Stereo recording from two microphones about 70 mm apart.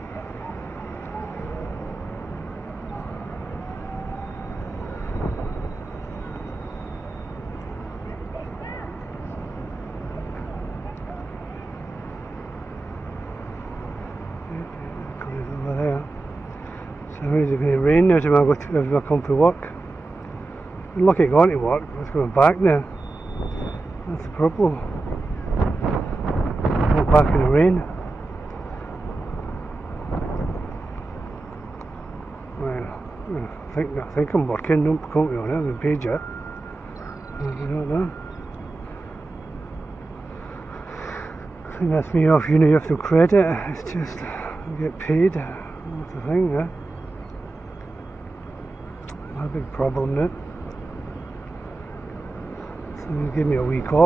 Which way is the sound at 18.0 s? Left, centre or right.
Left.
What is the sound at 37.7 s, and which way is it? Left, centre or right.
Speech, left.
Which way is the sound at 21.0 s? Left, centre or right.
Left.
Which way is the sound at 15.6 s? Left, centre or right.
Left.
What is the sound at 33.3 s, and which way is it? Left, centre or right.
Speech, centre.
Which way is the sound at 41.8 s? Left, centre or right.
Left.